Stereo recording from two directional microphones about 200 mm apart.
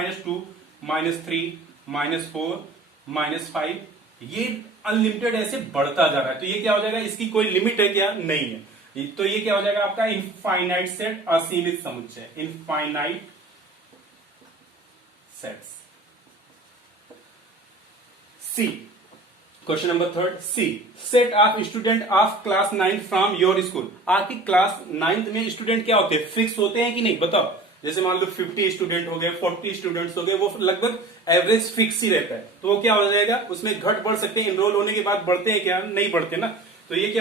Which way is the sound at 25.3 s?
30° left (ahead or behind).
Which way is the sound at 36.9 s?
Centre (ahead or behind).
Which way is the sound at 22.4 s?
5° left (ahead or behind).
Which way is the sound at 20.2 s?
25° left (ahead or behind).